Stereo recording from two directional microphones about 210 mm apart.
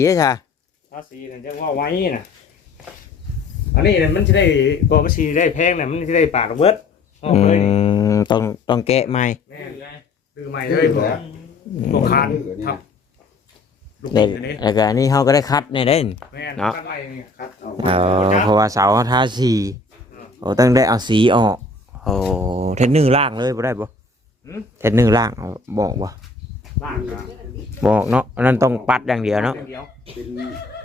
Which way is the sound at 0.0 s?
15° left (ahead or behind).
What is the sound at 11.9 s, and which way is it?
Speech, 45° left (ahead or behind).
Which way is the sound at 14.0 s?
20° left (ahead or behind).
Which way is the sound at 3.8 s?
55° left (ahead or behind).